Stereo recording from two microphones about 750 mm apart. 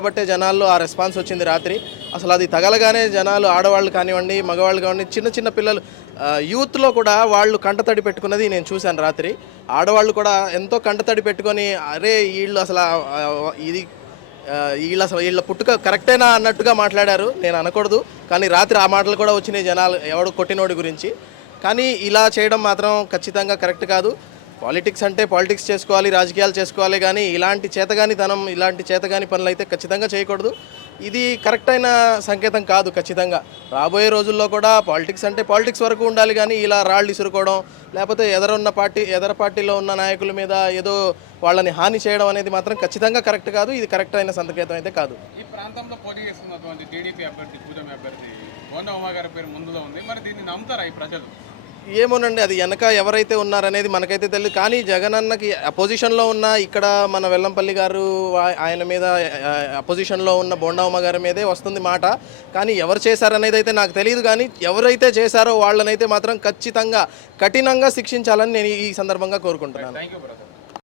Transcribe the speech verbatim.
కాబట్టి జనాల్లో ఆ రెస్పాన్స్ వచ్చింది రాత్రి. అసలు అది తగలగానే జనాలు ఆడవాళ్ళు కానివ్వండి, మగవాళ్ళు కానివ్వండి, చిన్న చిన్న పిల్లలు యూత్లో కూడా వాళ్ళు కంటతడి పెట్టుకున్నది నేను చూశాను రాత్రి. ఆడవాళ్ళు కూడా ఎంతో కంటతడి పెట్టుకొని అరే వీళ్ళు అసలు ఇది వీళ్ళు అసలు వీళ్ళ పుట్టుక కరెక్టేనా అన్నట్టుగా మాట్లాడారు. నేను అనకూడదు, కానీ రాత్రి ఆ మాటలు కూడా వచ్చినాయి జనాలు ఎవడు కొట్టినోడి గురించి. కానీ ఇలా చేయడం మాత్రం ఖచ్చితంగా కరెక్ట్ కాదు. పాలిటిక్స్ అంటే పాలిటిక్స్ చేసుకోవాలి, రాజకీయాలు చేసుకోవాలి, కానీ ఇలాంటి చేతగాని తనం ఇలాంటి చేతగాని పనులు అయితే ఖచ్చితంగా చేయకూడదు. ఇది కరెక్ట్ అయిన సంకేతం కాదు. ఖచ్చితంగా రాబోయే రోజుల్లో కూడా పాలిటిక్స్ అంటే పాలిటిక్స్ వరకు ఉండాలి, కానీ ఇలా రాళ్ళు ఇసురుకోవడం లేకపోతే ఎదరున్న పార్టీ ఎదర పార్టీలో ఉన్న నాయకుల మీద ఏదో వాళ్ళని హాని చేయడం అనేది మాత్రం ఖచ్చితంగా కరెక్ట్ కాదు. ఇది కరెక్ట్ అయిన సంకేతం అయితే కాదు. ఈ ప్రాంతంలో పోటీ చేస్తున్నటువంటి టీడీపీ అభ్యర్థి కూటమి అభ్యర్థి బోండా ఉమా గారి పేరు ముందులో ఉంది. మరి దీన్ని నమ్ముతారా ఈ ప్రజలు? ఏమోనండి, అది వెనక ఎవరైతే ఉన్నారనేది మనకైతే తెలియదు. కానీ జగనన్నకి అపోజిషన్లో ఉన్న ఇక్కడ మన వెల్లంపల్లి గారు ఆయన మీద అపోజిషన్లో ఉన్న బోండా ఉమా గారి మీదే వస్తుంది మాట. కానీ ఎవరు చేశారనేది అయితే నాకు తెలియదు. కానీ ఎవరైతే చేశారో వాళ్ళనైతే మాత్రం ఖచ్చితంగా కఠినంగా శిక్షించాలని నేను ఈ సందర్భంగా కోరుకుంటున్నాను.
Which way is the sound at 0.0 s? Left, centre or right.
Left.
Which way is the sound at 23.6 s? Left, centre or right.
Left.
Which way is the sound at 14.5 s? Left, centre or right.
Left.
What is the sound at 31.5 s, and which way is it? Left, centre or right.
Speech, left.